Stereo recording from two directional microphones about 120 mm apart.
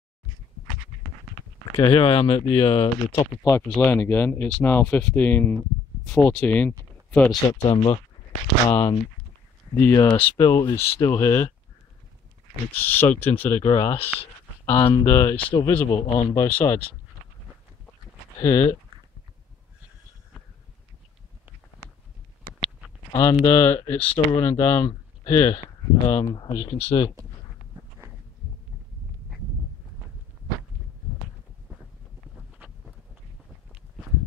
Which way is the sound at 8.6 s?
30° left (ahead or behind).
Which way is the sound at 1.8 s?
45° left (ahead or behind).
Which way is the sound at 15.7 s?
50° left (ahead or behind).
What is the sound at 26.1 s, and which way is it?
Speech, 30° left (ahead or behind).